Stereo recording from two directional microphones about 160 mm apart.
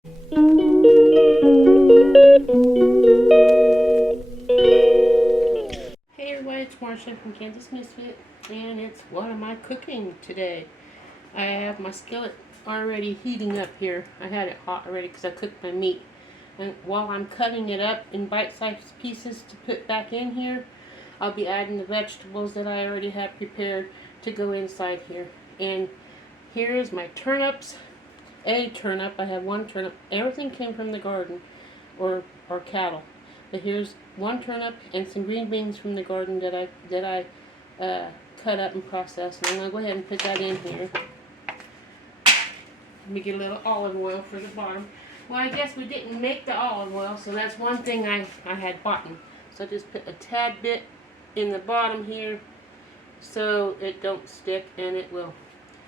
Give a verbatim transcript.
Hey everybody, it's Marsha from Kansas Misfit, and it's what am I cooking today? I have my skillet already heating up here. I had it hot already because I cooked my meat. And while I'm cutting it up in bite-sized pieces to put back in here, I'll be adding the vegetables that I already have prepared to go inside here. And here is my turnips. A turnip. I have one turnip. Everything came from the garden or or cattle. But here's one turnip and some green beans from the garden that I that I uh, cut up and processed. And I'm gonna go ahead and put that in here. Let me get a little olive oil for the bottom. Well, I guess we didn't make the olive oil, so that's one thing I I had bought. So I just put a tad bit in the bottom here, so it don't stick and it will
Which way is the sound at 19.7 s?
30° left (ahead or behind).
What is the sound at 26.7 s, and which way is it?
Speech, 20° left (ahead or behind).